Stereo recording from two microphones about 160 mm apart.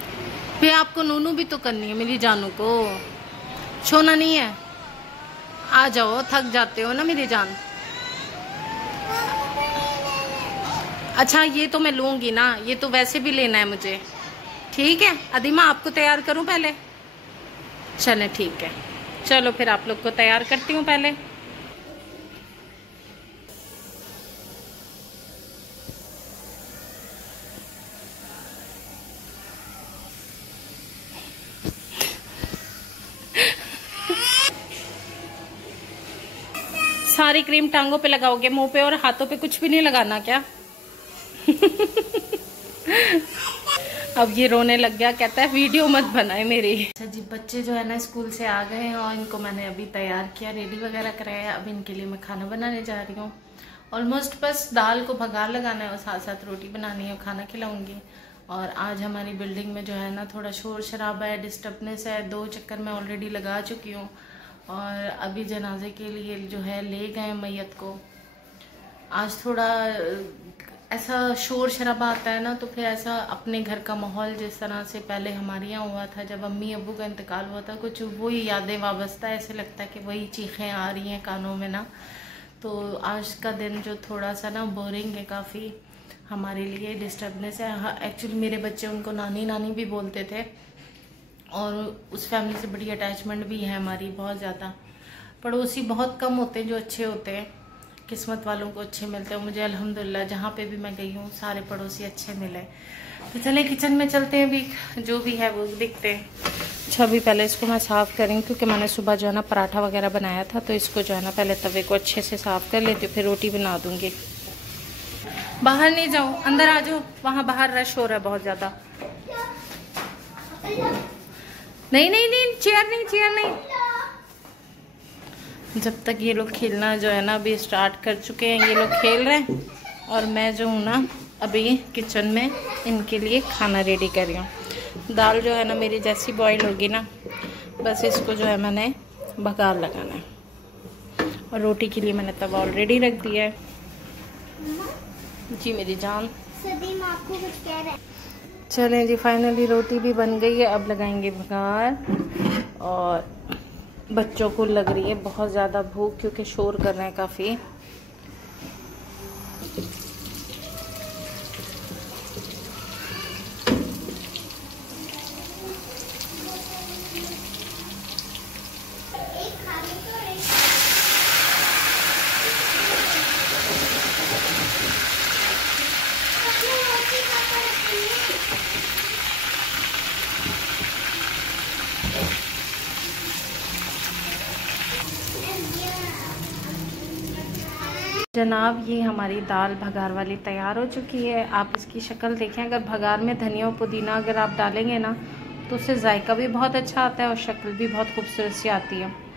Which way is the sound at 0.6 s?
5° left (ahead or behind).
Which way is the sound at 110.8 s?
15° right (ahead or behind).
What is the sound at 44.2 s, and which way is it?
A woman's voice, 5° right (ahead or behind).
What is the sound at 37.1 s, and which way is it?
A woman's voice, 10° right (ahead or behind).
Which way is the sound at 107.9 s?
10° right (ahead or behind).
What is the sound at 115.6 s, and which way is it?
A woman's voice, centre (ahead or behind).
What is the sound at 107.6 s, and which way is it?
A woman's voice, 5° left (ahead or behind).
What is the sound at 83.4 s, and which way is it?
A woman's voice, 5° right (ahead or behind).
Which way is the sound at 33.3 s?
5° right (ahead or behind).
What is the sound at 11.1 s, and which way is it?
A woman's voice, 5° left (ahead or behind).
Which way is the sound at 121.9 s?
5° right (ahead or behind).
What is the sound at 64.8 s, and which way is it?
Speech, 5° right (ahead or behind).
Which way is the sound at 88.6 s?
Centre (ahead or behind).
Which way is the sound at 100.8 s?
Centre (ahead or behind).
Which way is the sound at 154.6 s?
40° right (ahead or behind).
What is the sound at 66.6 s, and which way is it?
A woman's voice, 5° right (ahead or behind).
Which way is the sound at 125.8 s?
5° right (ahead or behind).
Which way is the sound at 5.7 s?
Centre (ahead or behind).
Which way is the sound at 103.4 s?
10° right (ahead or behind).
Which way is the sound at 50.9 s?
Centre (ahead or behind).